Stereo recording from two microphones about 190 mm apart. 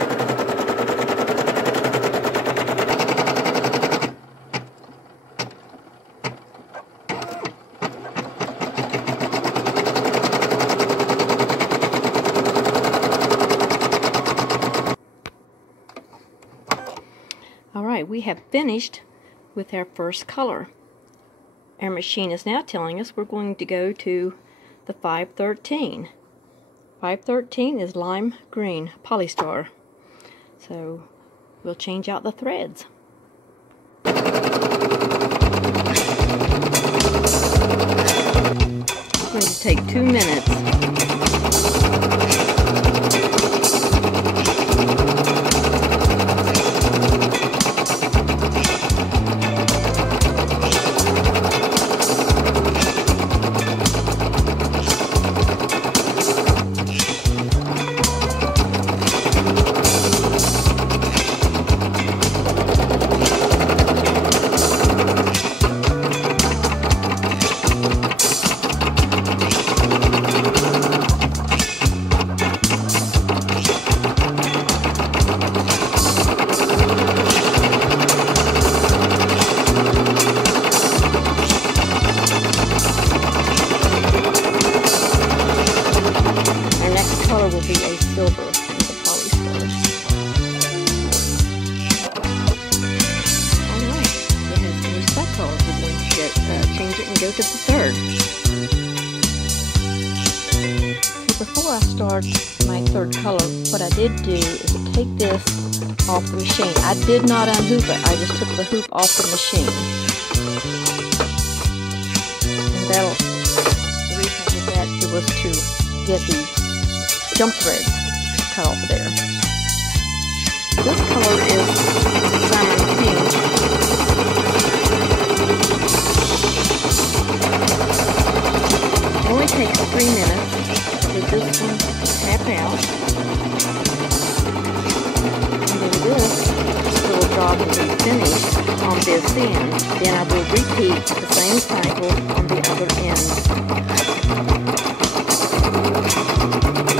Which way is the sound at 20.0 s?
30° left (ahead or behind).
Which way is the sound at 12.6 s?
Centre (ahead or behind).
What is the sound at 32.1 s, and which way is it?
Speech, 20° left (ahead or behind).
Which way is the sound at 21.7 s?
20° left (ahead or behind).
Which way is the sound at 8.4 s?
15° left (ahead or behind).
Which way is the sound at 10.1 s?
5° right (ahead or behind).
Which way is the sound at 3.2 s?
5° left (ahead or behind).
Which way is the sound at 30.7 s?
25° left (ahead or behind).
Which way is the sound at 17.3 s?
20° left (ahead or behind).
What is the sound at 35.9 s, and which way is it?
Music, centre (ahead or behind).